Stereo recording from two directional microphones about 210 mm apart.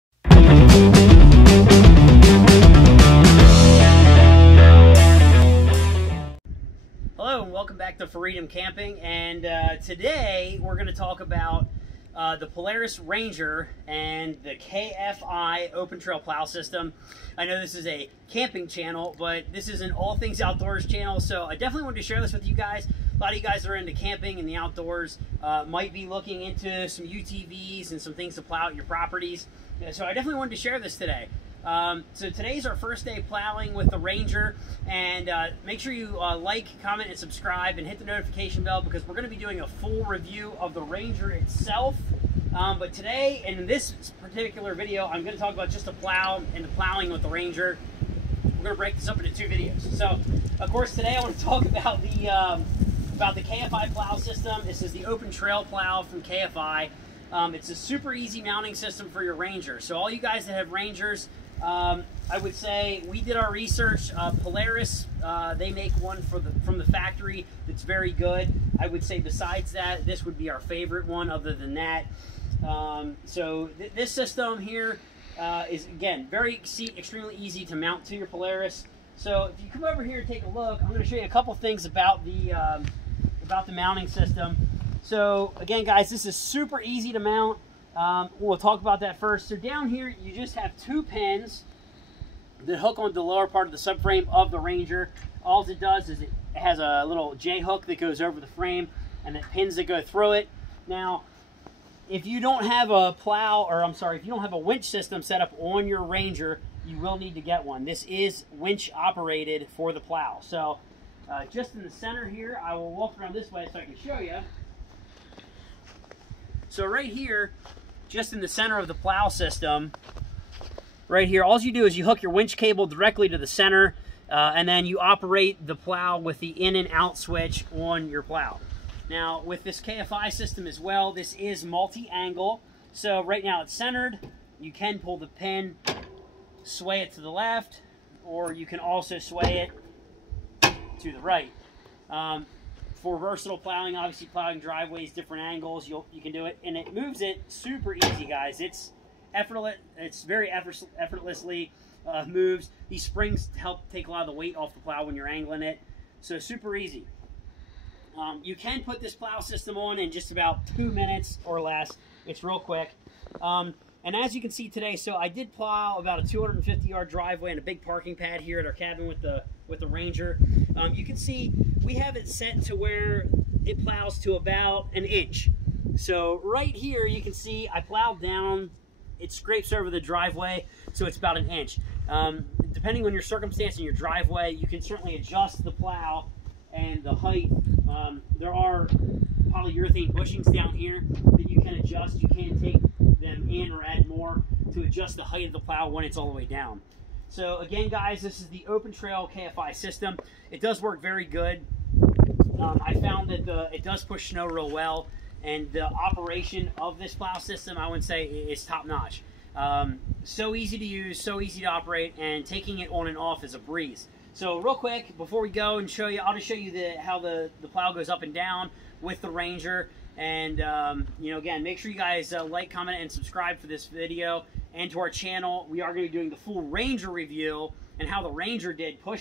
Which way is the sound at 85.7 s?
30° right (ahead or behind).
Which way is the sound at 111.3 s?
15° right (ahead or behind).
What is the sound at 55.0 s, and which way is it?
Speech, 10° right (ahead or behind).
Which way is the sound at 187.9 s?
35° right (ahead or behind).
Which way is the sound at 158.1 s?
30° right (ahead or behind).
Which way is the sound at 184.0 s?
10° right (ahead or behind).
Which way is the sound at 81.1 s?
10° right (ahead or behind).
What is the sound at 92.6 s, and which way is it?
Speech, 25° right (ahead or behind).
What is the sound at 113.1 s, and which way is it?
Speech, 25° right (ahead or behind).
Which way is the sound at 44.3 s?
5° right (ahead or behind).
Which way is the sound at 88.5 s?
30° right (ahead or behind).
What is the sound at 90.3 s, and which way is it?
Speech, 15° right (ahead or behind).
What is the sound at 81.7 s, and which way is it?
Speech, 30° right (ahead or behind).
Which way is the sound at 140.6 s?
20° right (ahead or behind).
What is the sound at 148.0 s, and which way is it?
Speech, 15° right (ahead or behind).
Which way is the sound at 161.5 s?
35° right (ahead or behind).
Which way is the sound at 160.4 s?
40° right (ahead or behind).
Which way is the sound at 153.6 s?
20° right (ahead or behind).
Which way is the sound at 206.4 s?
5° right (ahead or behind).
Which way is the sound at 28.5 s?
5° right (ahead or behind).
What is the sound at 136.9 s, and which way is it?
Speech, 25° right (ahead or behind).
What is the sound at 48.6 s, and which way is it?
Speech, 5° right (ahead or behind).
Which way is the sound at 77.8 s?
15° right (ahead or behind).